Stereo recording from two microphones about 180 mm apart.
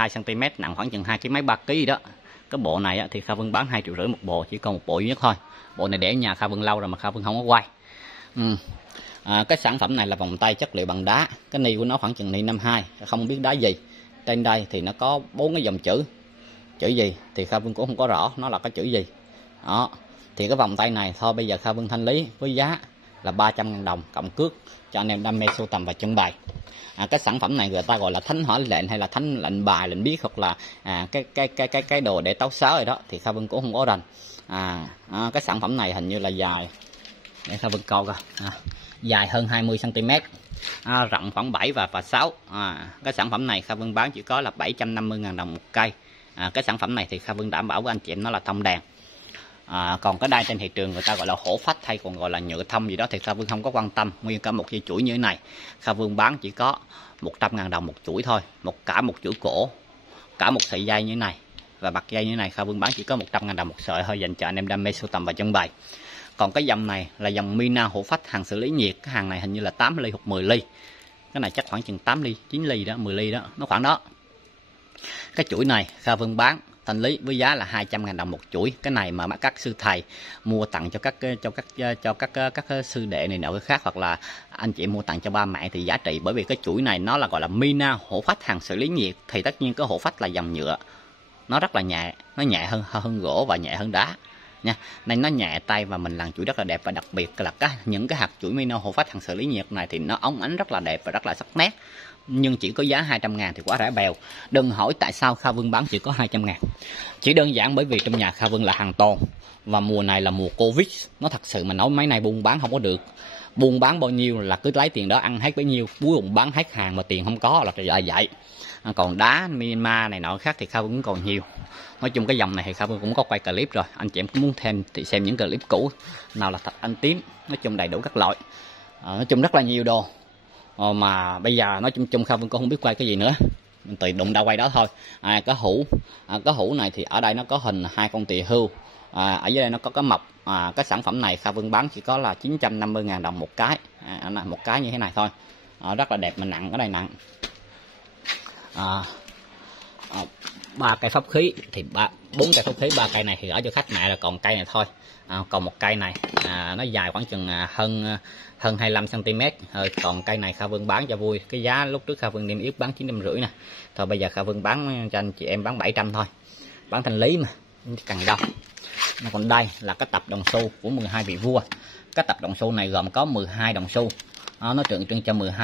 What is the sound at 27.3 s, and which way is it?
Speech, 25° right (ahead or behind).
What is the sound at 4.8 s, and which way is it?
Speech, centre (ahead or behind).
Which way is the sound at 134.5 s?
40° right (ahead or behind).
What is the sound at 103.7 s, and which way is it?
Speech, 15° left (ahead or behind).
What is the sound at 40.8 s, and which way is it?
Speech, 10° left (ahead or behind).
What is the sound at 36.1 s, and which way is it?
Speech, 25° right (ahead or behind).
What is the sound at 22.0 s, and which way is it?
Speech, 25° right (ahead or behind).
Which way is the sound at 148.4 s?
20° right (ahead or behind).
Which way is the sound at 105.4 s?
20° right (ahead or behind).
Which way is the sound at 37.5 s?
40° right (ahead or behind).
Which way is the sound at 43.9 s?
Centre (ahead or behind).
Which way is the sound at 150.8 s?
20° right (ahead or behind).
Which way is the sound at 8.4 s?
20° right (ahead or behind).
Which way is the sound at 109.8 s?
35° right (ahead or behind).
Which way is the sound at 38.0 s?
20° right (ahead or behind).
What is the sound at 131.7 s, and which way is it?
Speech, 20° right (ahead or behind).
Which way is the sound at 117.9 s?
20° right (ahead or behind).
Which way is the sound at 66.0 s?
Centre (ahead or behind).